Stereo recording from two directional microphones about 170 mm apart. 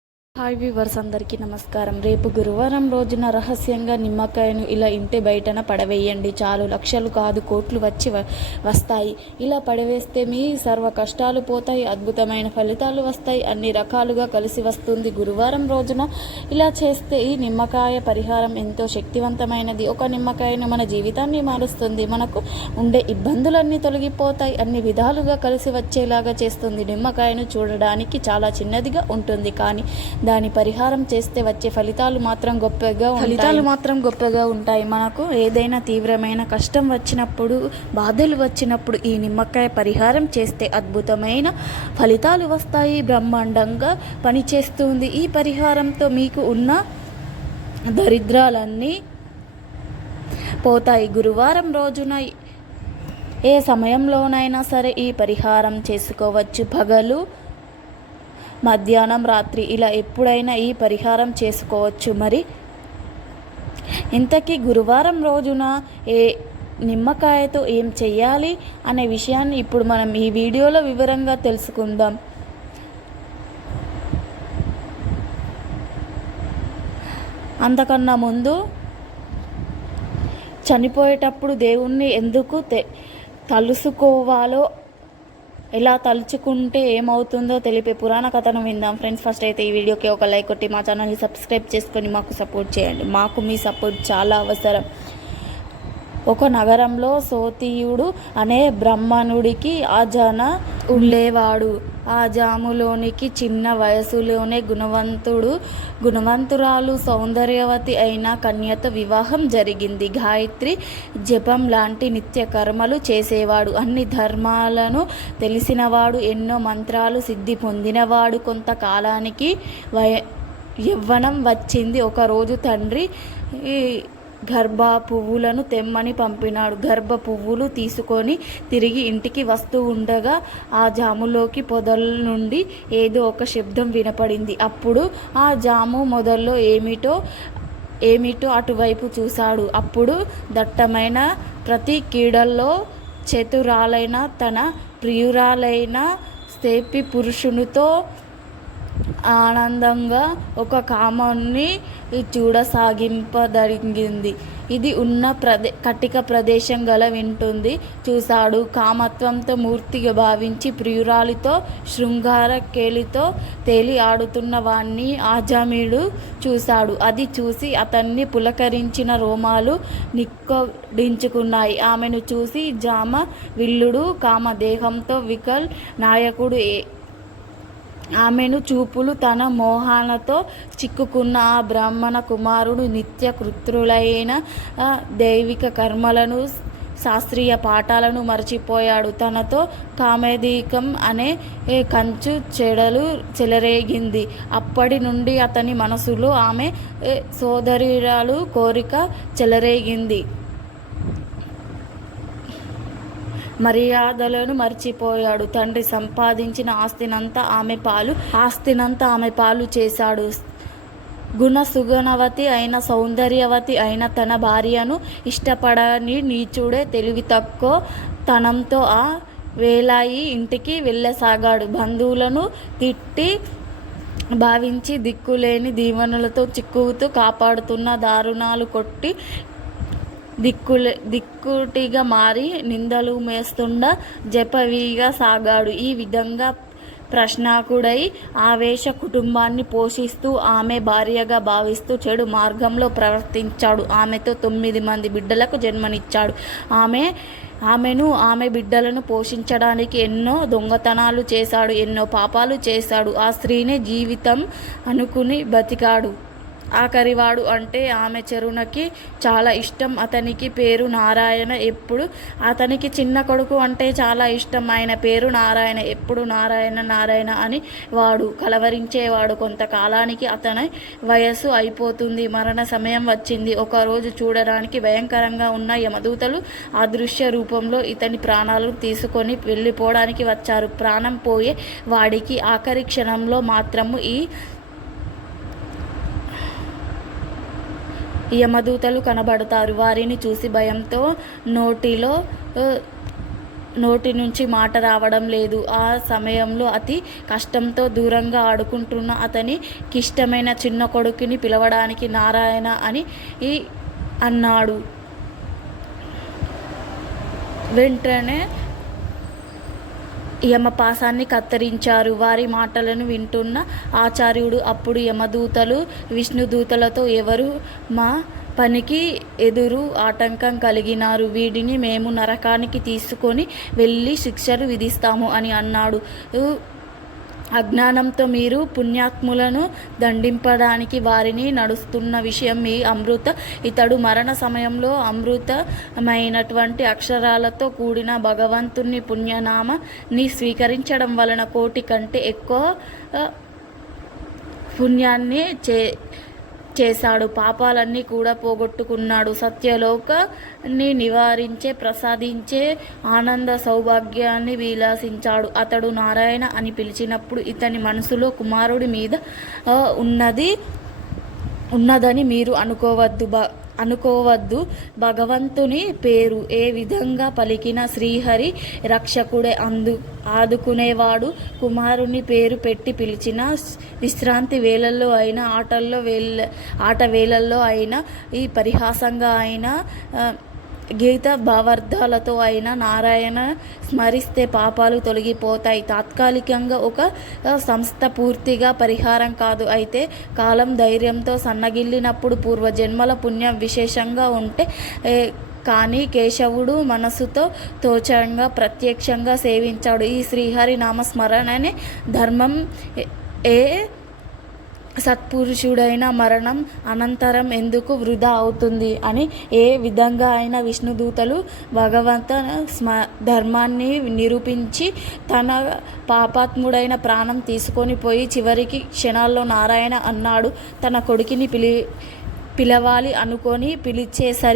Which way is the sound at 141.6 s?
45° right (ahead or behind).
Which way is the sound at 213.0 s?
30° right (ahead or behind).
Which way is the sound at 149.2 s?
50° right (ahead or behind).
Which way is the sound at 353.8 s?
55° right (ahead or behind).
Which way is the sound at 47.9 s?
45° right (ahead or behind).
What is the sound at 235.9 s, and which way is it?
A woman's voice, 45° right (ahead or behind).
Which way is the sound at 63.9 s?
45° right (ahead or behind).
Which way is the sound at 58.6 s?
45° right (ahead or behind).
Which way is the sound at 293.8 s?
50° right (ahead or behind).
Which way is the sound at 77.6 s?
45° right (ahead or behind).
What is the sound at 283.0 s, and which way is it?
A woman's voice, 45° right (ahead or behind).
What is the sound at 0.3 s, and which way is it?
A woman's voice, 55° right (ahead or behind).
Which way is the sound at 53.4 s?
40° right (ahead or behind).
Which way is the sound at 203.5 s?
45° right (ahead or behind).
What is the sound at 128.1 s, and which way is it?
Speech, 55° right (ahead or behind).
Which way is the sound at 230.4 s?
45° right (ahead or behind).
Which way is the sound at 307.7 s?
55° right (ahead or behind).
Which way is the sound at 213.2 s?
45° right (ahead or behind).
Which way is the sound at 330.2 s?
55° right (ahead or behind).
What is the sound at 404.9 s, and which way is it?
A woman's voice, 60° right (ahead or behind).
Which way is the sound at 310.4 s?
55° right (ahead or behind).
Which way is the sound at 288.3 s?
50° right (ahead or behind).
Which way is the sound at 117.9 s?
45° right (ahead or behind).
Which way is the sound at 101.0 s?
50° right (ahead or behind).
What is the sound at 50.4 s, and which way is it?
A woman's voice, 55° right (ahead or behind).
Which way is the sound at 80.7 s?
40° right (ahead or behind).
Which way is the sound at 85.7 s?
45° right (ahead or behind).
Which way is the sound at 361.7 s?
50° right (ahead or behind).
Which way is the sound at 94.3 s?
35° right (ahead or behind).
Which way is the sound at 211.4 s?
40° right (ahead or behind).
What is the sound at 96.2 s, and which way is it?
A woman's voice, 40° right (ahead or behind).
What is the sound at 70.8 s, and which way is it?
A woman's voice, 40° right (ahead or behind).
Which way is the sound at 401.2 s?
55° right (ahead or behind).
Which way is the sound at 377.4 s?
55° right (ahead or behind).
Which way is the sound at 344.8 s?
55° right (ahead or behind).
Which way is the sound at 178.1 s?
45° right (ahead or behind).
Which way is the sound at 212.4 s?
45° right (ahead or behind).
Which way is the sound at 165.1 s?
50° right (ahead or behind).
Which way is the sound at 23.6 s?
35° right (ahead or behind).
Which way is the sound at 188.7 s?
50° right (ahead or behind).